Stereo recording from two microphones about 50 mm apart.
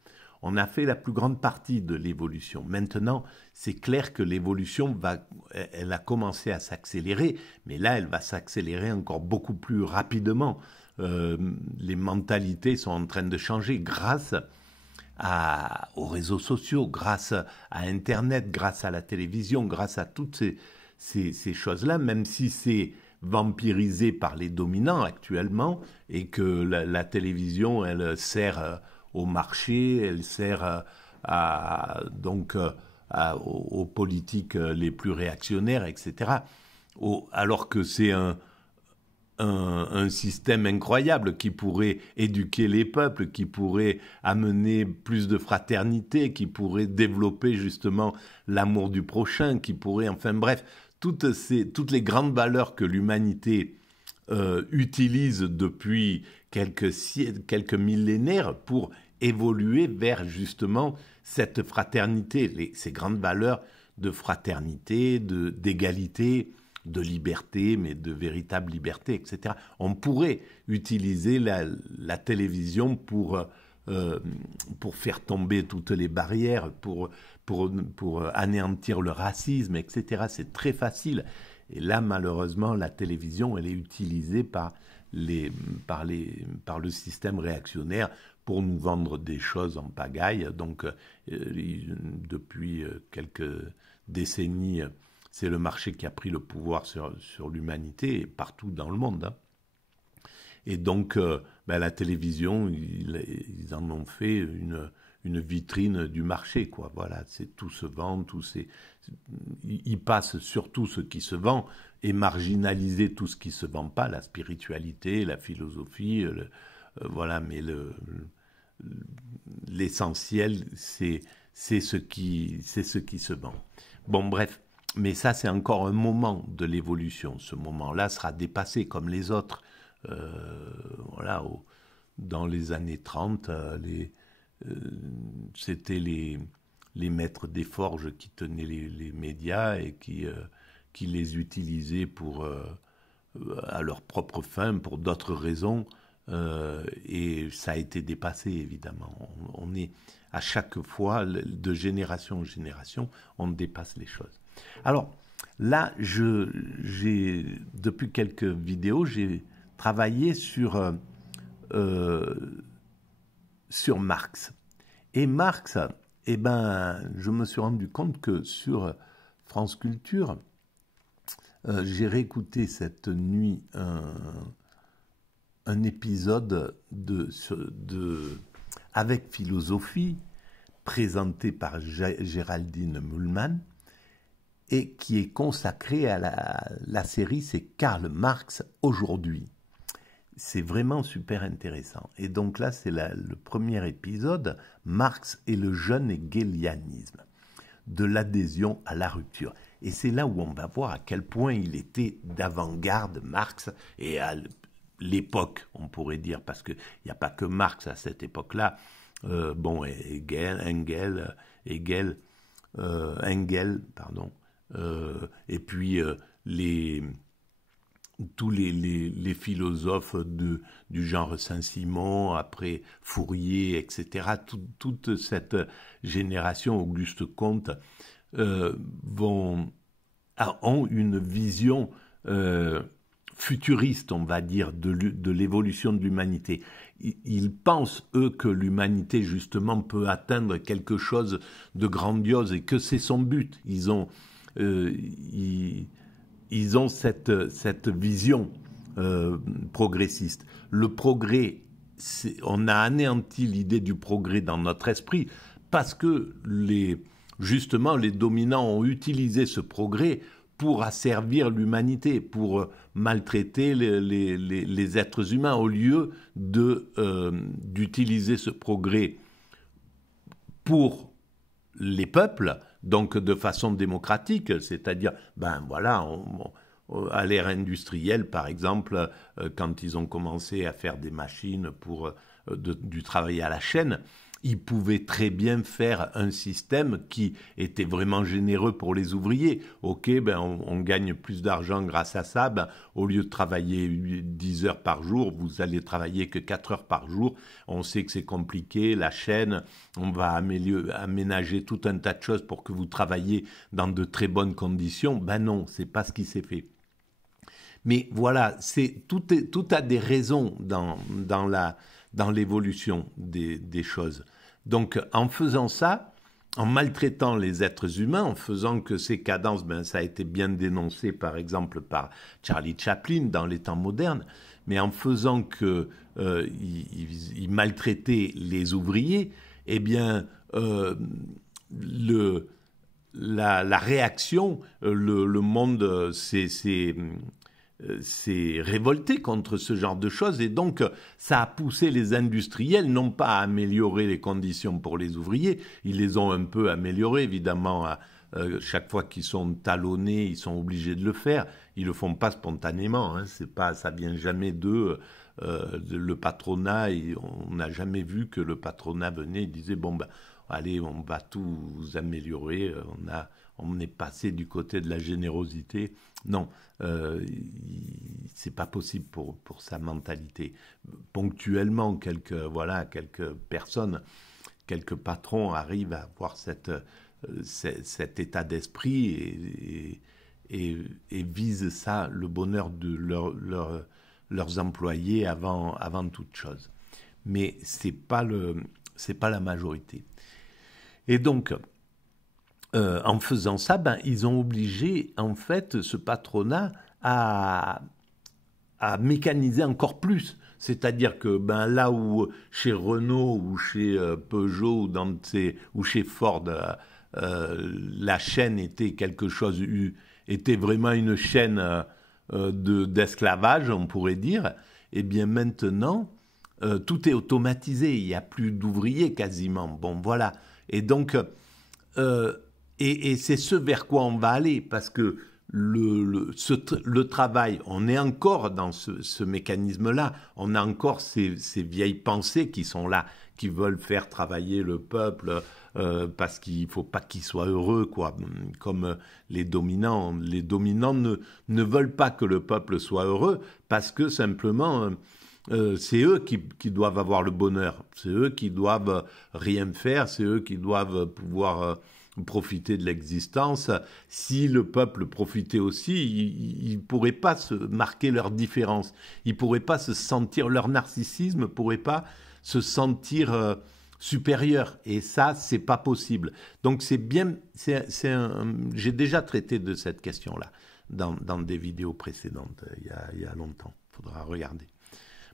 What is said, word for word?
On a fait la plus grande partie de l'évolution. Maintenant, c'est clair que l'évolution va, elle a commencé à s'accélérer, mais là, elle va s'accélérer encore beaucoup plus rapidement. Euh, les mentalités sont en train de changer grâce à, aux réseaux sociaux, grâce à Internet, grâce à la télévision, grâce à toutes ces, ces, ces choses-là, même si c'est vampirisé par les dominants actuellement et que la, la télévision, elle sert au marché, elle sert à, donc, à, aux, aux politiques les plus réactionnaires, et cetera. Au, alors que c'est un, un, un système incroyable qui pourrait éduquer les peuples, qui pourrait amener plus de fraternité, qui pourrait développer justement l'amour du prochain, qui pourrait, enfin bref, toutes, ces, toutes les grandes valeurs que l'humanité euh, utilise depuis quelques, quelques millénaires pour évoluer vers justement cette fraternité, les, ces grandes valeurs de fraternité, de, d'égalité, de liberté, mais de véritable liberté, et cetera. On pourrait utiliser la, la télévision pour, euh, pour faire tomber toutes les barrières, pour, pour, pour anéantir le racisme, et cetera. C'est très facile. Et là, malheureusement, la télévision, elle est utilisée par, les, par, les, par le système réactionnaire pour nous vendre des choses en pagaille. Donc, euh, depuis quelques décennies, c'est le marché qui a pris le pouvoir sur, sur l'humanité, partout dans le monde. Hein. Et donc, euh, ben, la télévision, ils, ils en ont fait une, une vitrine du marché, quoi. Voilà, c'est, tout se vend, tout c'est, ils passent surtout ce qui se vend et marginaliser tout ce qui ne se vend pas, la spiritualité, la philosophie, le, euh, voilà, mais le, le, l'essentiel, c'est, c'est, ce qui, c'est ce qui se vend. Bon, bref. Mais ça, c'est encore un moment de l'évolution. Ce moment-là sera dépassé comme les autres. Euh, voilà, au, dans les années trente, euh, les, euh, c'était les, les maîtres des forges qui tenaient les, les médias et qui, euh, qui les utilisaient pour, euh, à leur propre fin, pour d'autres raisons. Euh, et ça a été dépassé, évidemment. On, on est, à chaque fois, de génération en génération, on dépasse les choses. Alors, là, je, j'ai, depuis quelques vidéos, j'ai travaillé sur, euh, sur Marx. Et Marx, eh ben, je me suis rendu compte que sur France Culture, euh, j'ai réécouté cette nuit un, un épisode de, de, avec philosophie, présenté par Géraldine Mühlmann, et qui est consacré à la, la série, c'est Karl Marx aujourd'hui. C'est vraiment super intéressant. Et donc là, c'est la, le premier épisode, Marx et le jeune hegelianisme, de l'adhésion à la rupture. Et c'est là où on va voir à quel point il était d'avant-garde, Marx, et à l'époque, on pourrait dire, parce qu'il n'y a pas que Marx à cette époque-là. Euh, bon, Hegel, Engel, Hegel, euh, Engel, pardon, Euh, et puis euh, les, tous les, les, les philosophes de, du genre Saint-Simon, après Fourier, et cetera, tout, toute cette génération, Auguste Comte, euh, vont, ont une vision euh, futuriste, on va dire, de, de l'évolution de l'humanité. Ils pensent, eux, que l'humanité, justement, peut atteindre quelque chose de grandiose et que c'est son but. Ils ont... Euh, ils, ils ont cette, cette vision euh, progressiste. Le progrès on a anéanti l'idée du progrès dans notre esprit parce que les, justement les dominants ont utilisé ce progrès pour asservir l'humanité, pour maltraiter les, les, les, les êtres humains, au lieu de, euh, d'utiliser ce progrès pour les peuples, donc de façon démocratique, c'est-à-dire, ben voilà, on, on, à l'ère industrielle, par exemple, euh, quand ils ont commencé à faire des machines pour euh, de, du travail à la chaîne, ils pouvaient très bien faire un système qui était vraiment généreux pour les ouvriers. Ok, ben on, on gagne plus d'argent grâce à ça. Ben, au lieu de travailler dix heures par jour, vous allez travailler que quatre heures par jour. On sait que c'est compliqué, la chaîne. On va aménager tout un tas de choses pour que vous travailliez dans de très bonnes conditions. Ben non, c'est pas ce qui s'est fait. Mais voilà, c'est, tout, est, tout a des raisons dans, dans la... dans l'évolution des, des choses. Donc, en faisant ça, en maltraitant les êtres humains, en faisant que ces cadences, ben, ça a été bien dénoncé, par exemple, par Charlie Chaplin dans les temps modernes, mais en faisant qu'ils euh, ils maltraitaient les ouvriers, eh bien, euh, le, la, la réaction, le, le monde, c'est... c'est s'est révolté contre ce genre de choses et donc ça a poussé les industriels non pas à améliorer les conditions pour les ouvriers, ils les ont un peu améliorées évidemment, à, euh, chaque fois qu'ils sont talonnés, ils sont obligés de le faire, ils le font pas spontanément, hein, c'est pas, ça vient jamais d'eux, euh, le patronat, et on n'a jamais vu que le patronat venait et disait bon ben allez on va tout améliorer, on a on est passé du côté de la générosité. Non, euh, c'est pas possible pour, pour sa mentalité. Ponctuellement, quelques, voilà, quelques personnes, quelques patrons arrivent à avoir cette, euh, cette, cet état d'esprit et, et, et, et visent ça, le bonheur de leur, leur, leurs employés avant, avant toute chose. Mais c'est pas le, c'est pas la majorité. Et donc, Euh, en faisant ça, ben, ils ont obligé, en fait, ce patronat à, à mécaniser encore plus. C'est-à-dire que ben, là où chez Renault ou chez euh, Peugeot ou, dans ces, ou chez Ford, euh, la chaîne était quelque chose, était vraiment une chaîne euh, de, d'esclavage, on pourrait dire, eh bien maintenant, euh, tout est automatisé. Il n'y a plus d'ouvriers quasiment. Bon, voilà. Et donc... Euh, Et, et c'est ce vers quoi on va aller, parce que le, le, ce, le travail, on est encore dans ce, ce mécanisme-là, on a encore ces, ces vieilles pensées qui sont là, qui veulent faire travailler le peuple euh, parce qu'il ne faut pas qu'il soit heureux, quoi, comme les dominants. Les dominants ne, ne veulent pas que le peuple soit heureux parce que simplement... Euh, Euh, c'est eux qui, qui doivent avoir le bonheur, c'est eux qui doivent rien faire, c'est eux qui doivent pouvoir euh, profiter de l'existence. Si le peuple profitait aussi, ils ne pourraient pas se marquer leur différence, ils ne pourraient pas se sentir, leur narcissisme ne pourrait pas se sentir euh, supérieur, et ça, c'est pas possible. Donc c'est bien, c'est, c'est un, j'ai déjà traité de cette question-là dans, dans des vidéos précédentes, il y a, il y a longtemps, il faudra regarder.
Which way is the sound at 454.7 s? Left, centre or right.
Right.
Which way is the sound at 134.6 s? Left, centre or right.
Left.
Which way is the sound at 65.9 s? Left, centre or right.
Centre.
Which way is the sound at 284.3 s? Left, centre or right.
Centre.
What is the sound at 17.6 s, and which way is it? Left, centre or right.
Speech, centre.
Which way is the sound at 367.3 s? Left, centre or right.
Right.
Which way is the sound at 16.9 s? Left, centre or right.
Centre.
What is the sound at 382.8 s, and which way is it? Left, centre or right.
Speech, right.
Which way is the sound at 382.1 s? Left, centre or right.
Right.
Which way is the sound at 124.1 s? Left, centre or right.
Left.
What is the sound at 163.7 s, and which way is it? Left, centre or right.
Speech, left.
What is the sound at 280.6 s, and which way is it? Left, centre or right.
Speech, centre.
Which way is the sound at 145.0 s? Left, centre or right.
Centre.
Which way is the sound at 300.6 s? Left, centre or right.
Centre.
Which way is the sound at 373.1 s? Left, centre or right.
Right.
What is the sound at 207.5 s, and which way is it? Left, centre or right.
Speech, left.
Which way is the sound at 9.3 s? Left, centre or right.
Right.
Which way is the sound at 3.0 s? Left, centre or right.
Right.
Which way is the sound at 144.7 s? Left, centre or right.
Centre.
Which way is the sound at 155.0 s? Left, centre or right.
Left.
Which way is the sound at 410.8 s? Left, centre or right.
Centre.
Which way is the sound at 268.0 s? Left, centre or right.
Centre.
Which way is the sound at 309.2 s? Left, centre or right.
Centre.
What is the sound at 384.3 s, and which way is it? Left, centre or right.
Speech, centre.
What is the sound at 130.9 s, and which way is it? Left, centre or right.
Speech, left.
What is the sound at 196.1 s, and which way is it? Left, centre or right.
Speech, left.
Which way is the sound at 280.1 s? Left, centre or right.
Centre.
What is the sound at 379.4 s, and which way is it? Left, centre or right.
Speech, centre.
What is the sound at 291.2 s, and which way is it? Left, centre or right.
Speech, centre.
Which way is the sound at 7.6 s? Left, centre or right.
Right.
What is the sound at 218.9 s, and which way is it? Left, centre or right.
Speech, left.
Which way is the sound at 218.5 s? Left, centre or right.
Left.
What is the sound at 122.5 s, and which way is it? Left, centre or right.
Speech, left.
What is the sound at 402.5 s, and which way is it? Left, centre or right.
Speech, left.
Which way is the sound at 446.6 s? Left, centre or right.
Right.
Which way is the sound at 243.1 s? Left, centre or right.
Right.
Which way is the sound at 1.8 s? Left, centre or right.
Right.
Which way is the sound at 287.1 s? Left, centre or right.
Centre.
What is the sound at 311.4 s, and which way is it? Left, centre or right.
A man's voice, centre.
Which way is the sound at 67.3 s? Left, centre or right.
Right.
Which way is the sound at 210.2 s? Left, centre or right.
Left.